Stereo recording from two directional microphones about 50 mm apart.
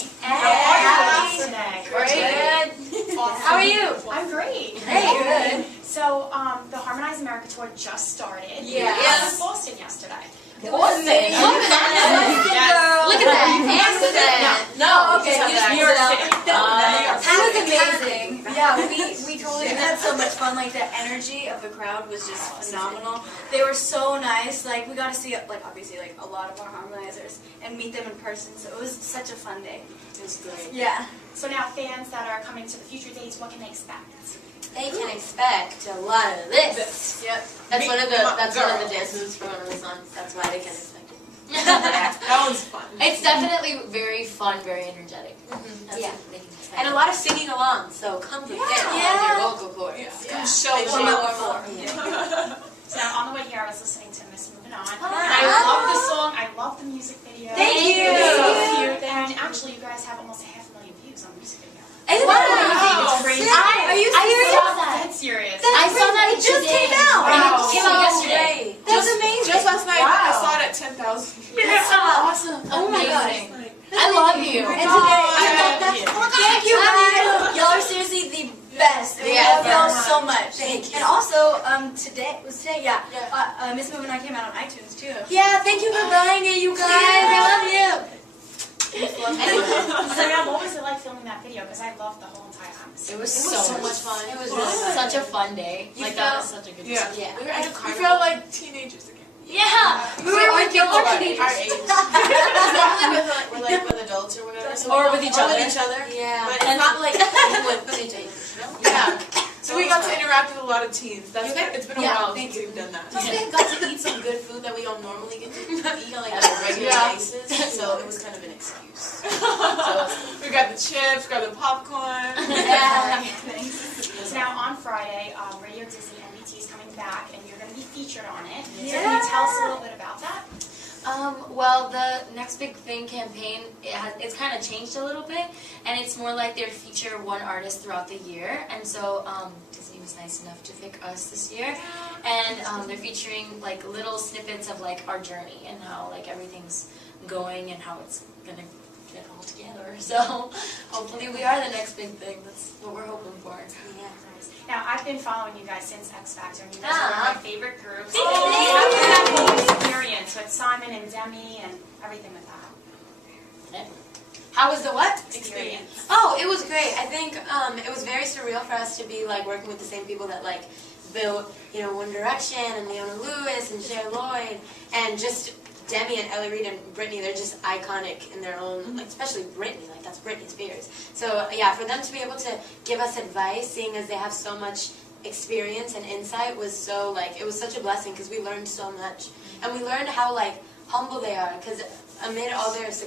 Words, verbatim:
How are you? I'm great. Hey, good. So, um, the Harmonize America tour just started. Yeah. I was in Boston yesterday. Boston? Yes. Look at that. Amsterdam. No, okay. New York City. That was amazing. Yeah, we, we totally had so much fun. Like, the energy of the crowd was just phenomenal. They were so nice. Like, we got to see, like, obviously, like, a lot of our harmonizers and meet them in person. So it was such a fun day. It was great. Yeah. So now fans that are coming to the future dates, what can they expect? They can expect a lot of this. this. Yep. That's one of the that's girl. one of the dances for one of the songs. That's why they can expect it. That one's fun. It's definitely very fun, very energetic. Mm-hmm. That's yeah. What they can expect. And a lot of singing along. So come prepared yeah. with yeah. your vocal cords. Yeah. Yeah. Come show them more. more. Yeah. So now on the way here, I was listening to Miss Moving On. Oh, and I love the song. I love the music video. Thank you. It's so cute. And actually, you guys have almost a half a million views on the music video. Wow. Wow. It's crazy. I, Are you serious? I saw that. That's serious. That's I saw that it just came out. Wow. It came out yesterday. That's just, amazing. Just last night, wow. I saw it at ten thousand. Yeah. That's awesome. Oh my gosh. I love you. And today, I love that. Thank you, guys. Y'all are seriously the best. We yeah, love y'all so much. Thank you. And also, um, today was today, yeah. yeah. Uh, uh, Miss Moving On came out on iTunes too. Yeah. Thank you for buying it, you guys. Yeah. I love you. So yeah, what was it like filming that video? Because I loved the whole entire atmosphere. It was, it was so, so much fun. It was really such a fun day. You like that was such a good yeah. day. Yeah. We, were at a we felt like teenagers again. Yeah. yeah. We were with your teenagers. Our age. Normally with like, we're like with adults or whatever. So or with each other. With each other. Yeah. But it's not like with teenagers. Yeah. So we got to interact with a lot of teens. That's been, it's been a yeah, while since we've done that. Plus we got to eat some good food that we don't normally get to eat like on a regular yeah. basis. So it was kind of an excuse. So we got the chips, got the popcorn. Yeah. So now on Friday, um, Radio Disney N B T is coming back, and you're going to be featured on it. Yeah. So can you tell us a little bit about that? Um, well, the Next Big Thing campaign, it has, it's kind of changed a little bit, and it's more like they feature one artist throughout the year, and so um, Disney was nice enough to pick us this year, and um, they're featuring like little snippets of like our journey and how like everything's going and how it's gonna get all together. So hopefully we are the next big thing. That's what we're hoping for. Yeah. Now, I've been following you guys since X Factor, and you guys ah. are my favorite group. So oh, how was that whole experience with Simon and Demi and everything with that? How was the what? Experience. Oh, it was great. I think um, it was very surreal for us to be like working with the same people that like built, you know, One Direction and Leona Lewis and Cher Lloyd, and just Demi and Ellie Reed and Britney. They're just iconic in their own, like, especially Britney. Like, that's Britney Spears. So yeah, for them to be able to give us advice, seeing as they have so much experience and insight, was so like it was such a blessing because we learned so much, and we learned how like humble they are because amid all their success.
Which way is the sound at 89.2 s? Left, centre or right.
Centre.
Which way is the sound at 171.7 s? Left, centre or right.
Centre.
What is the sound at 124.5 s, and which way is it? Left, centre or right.
A woman's voice, centre.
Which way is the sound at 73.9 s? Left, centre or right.
Centre.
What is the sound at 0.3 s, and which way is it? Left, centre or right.
Chatter, centre.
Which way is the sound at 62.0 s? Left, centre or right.
Centre.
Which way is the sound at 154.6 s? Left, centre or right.
Centre.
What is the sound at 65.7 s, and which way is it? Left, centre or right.
Children playing, centre.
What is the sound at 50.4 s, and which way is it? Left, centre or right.
A woman's voice, centre.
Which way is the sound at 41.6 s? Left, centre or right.
Centre.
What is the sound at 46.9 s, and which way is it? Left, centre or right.
A woman's voice, centre.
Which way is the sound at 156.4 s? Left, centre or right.
Centre.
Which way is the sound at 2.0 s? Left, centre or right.
Centre.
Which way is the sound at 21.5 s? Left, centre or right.
Centre.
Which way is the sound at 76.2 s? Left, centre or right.
Centre.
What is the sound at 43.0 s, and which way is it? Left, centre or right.
A woman's voice, centre.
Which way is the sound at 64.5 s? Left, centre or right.
Centre.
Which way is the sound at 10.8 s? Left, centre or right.
Centre.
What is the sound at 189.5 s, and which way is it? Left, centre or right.
A woman's voice, centre.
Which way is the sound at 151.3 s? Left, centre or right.
Centre.